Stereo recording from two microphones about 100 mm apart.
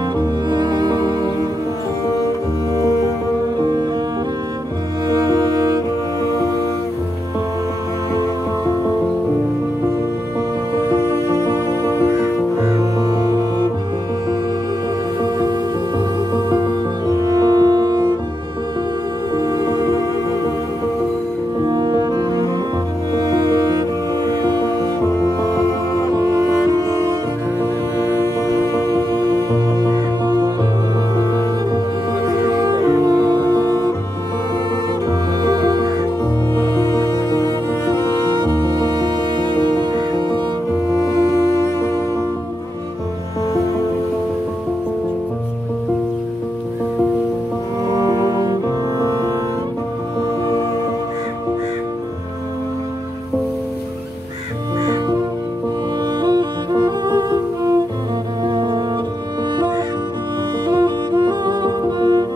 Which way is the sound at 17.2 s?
35° right (ahead or behind).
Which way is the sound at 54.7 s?
40° right (ahead or behind).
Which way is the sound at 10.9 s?
40° right (ahead or behind).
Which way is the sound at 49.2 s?
35° right (ahead or behind).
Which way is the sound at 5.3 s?
40° right (ahead or behind).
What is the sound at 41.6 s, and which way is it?
Music, 30° left (ahead or behind).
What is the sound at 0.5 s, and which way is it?
Music, 50° right (ahead or behind).